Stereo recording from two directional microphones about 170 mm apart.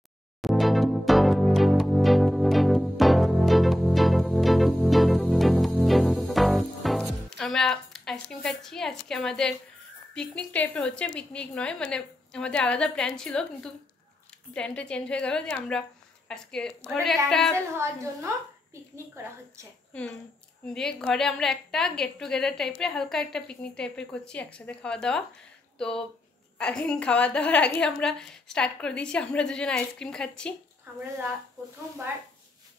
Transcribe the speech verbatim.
আমরা আইসক্রিম খাচ্ছি। আজকে আমাদের পিকনিক টাইপের হচ্ছে, পিকনিক নয়, মানে আমাদের আলাদা প্ল্যান ছিল কিন্তু প্ল্যানটা চেঞ্জ হয়ে গেল যে আমরা আজকে ঘরে একটা ক্যান্সেল হওয়ার জন্য পিকনিক করা হচ্ছে। হুম দিয়ে ঘরে আমরা একটা গেট টুগেদার টাইপের হালকা একটা পিকনিক টাইপের করছি, একসাথে খাওয়া দাওয়া। তো আগে খাওয়া দাওয়ার আগে আমরা স্টার্ট করে দিয়েছি, আমরা দুজনে আইসক্রিম খাচ্ছি। আমরা প্রথমবার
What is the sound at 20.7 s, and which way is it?
A woman's voice, 5° left (ahead or behind).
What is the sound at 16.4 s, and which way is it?
A woman's voice, 5° left (ahead or behind).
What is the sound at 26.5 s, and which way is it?
A woman's voice, 5° left (ahead or behind).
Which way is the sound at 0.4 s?
Centre (ahead or behind).